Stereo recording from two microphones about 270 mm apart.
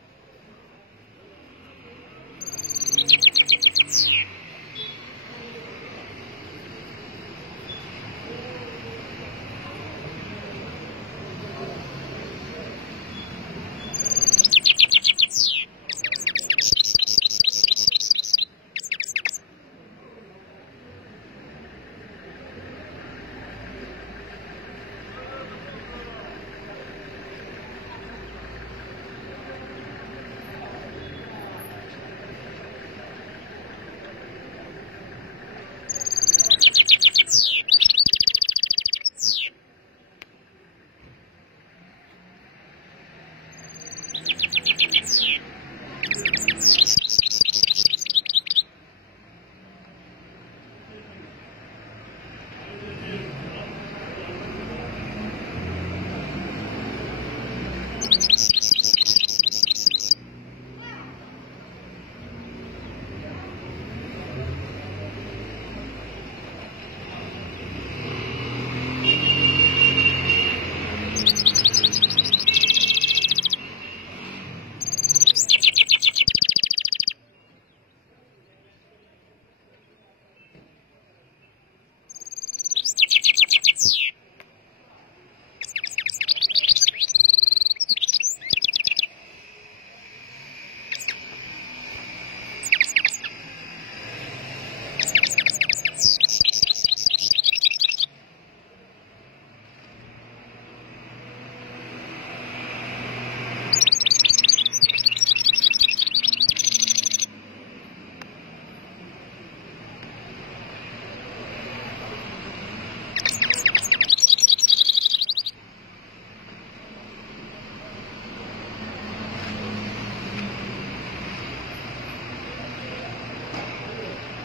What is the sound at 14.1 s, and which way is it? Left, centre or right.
Chirp, centre.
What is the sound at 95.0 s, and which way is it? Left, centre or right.
Chirp, left.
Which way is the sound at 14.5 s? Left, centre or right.
Centre.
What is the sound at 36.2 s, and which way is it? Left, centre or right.
Bird, centre.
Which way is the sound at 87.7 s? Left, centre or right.
Left.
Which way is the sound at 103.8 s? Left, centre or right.
Left.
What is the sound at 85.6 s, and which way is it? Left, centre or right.
Chirp tone, left.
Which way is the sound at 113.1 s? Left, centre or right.
Centre.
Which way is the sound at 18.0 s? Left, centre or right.
Centre.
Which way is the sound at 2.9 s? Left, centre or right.
Centre.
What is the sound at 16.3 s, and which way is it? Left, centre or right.
Bird, centre.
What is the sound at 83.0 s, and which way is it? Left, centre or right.
Bird, left.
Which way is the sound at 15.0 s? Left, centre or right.
Centre.